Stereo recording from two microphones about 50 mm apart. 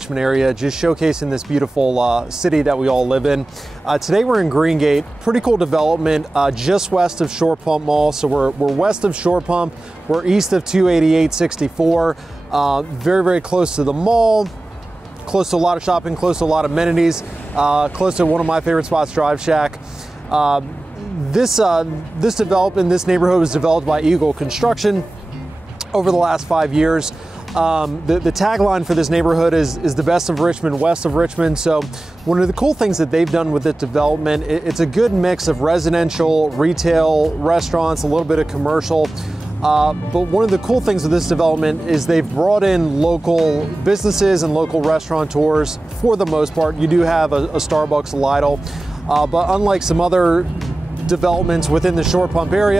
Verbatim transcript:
area, just showcasing this beautiful uh, city that we all live in. Uh, today we're in Greengate, pretty cool development uh, just west of Shore Pump Mall. So we're, we're west of Shore Pump, we're east of two eighty-eight sixty-four, uh, very, very close to the mall, close to a lot of shopping, close to a lot of amenities, uh, close to one of my favorite spots, Drive Shack. Uh, this, uh, this development, this neighborhood was developed by Eagle Construction over the last five years. Um, the, the tagline for this neighborhood is, is the best of Richmond, west of Richmond. So one of the cool things that they've done with this development, it, it's a good mix of residential, retail, restaurants, a little bit of commercial. Uh, but one of the cool things of this development is they've brought in local businesses and local restaurateurs for the most part. You do have a, a Starbucks, a Lidl, uh, but unlike some other developments within the Shore Pump area,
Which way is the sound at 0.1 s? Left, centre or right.
Centre.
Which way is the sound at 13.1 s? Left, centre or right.
Right.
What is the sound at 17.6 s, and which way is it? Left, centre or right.
Speech, centre.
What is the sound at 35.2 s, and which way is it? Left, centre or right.
Speech, centre.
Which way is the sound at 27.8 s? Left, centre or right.
Centre.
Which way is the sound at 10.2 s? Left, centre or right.
Centre.